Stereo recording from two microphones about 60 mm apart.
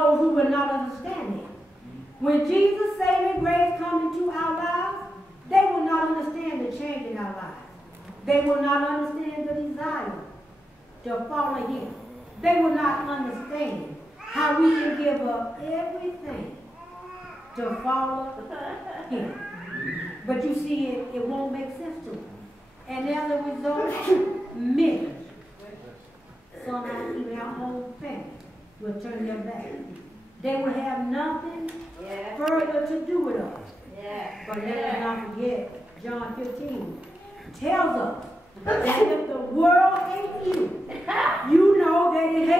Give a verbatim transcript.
those who were not understanding. When Jesus' saving grace comes into our lives, they will not understand the change in our lives. They will not understand the desire to follow him. They will not understand how we can give up everything to follow him. But you see, it, it won't make sense to them. And as a result, many, sometimes even our whole family, will turn their back. They will have nothing yeah. further to do with us. Yeah. But let us not forget, John fifteen tells us that if the world hates you, you know that it hates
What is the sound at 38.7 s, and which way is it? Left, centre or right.
Speech, left.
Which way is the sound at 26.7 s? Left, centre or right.
Centre.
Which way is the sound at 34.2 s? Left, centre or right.
Centre.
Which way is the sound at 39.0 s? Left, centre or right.
Centre.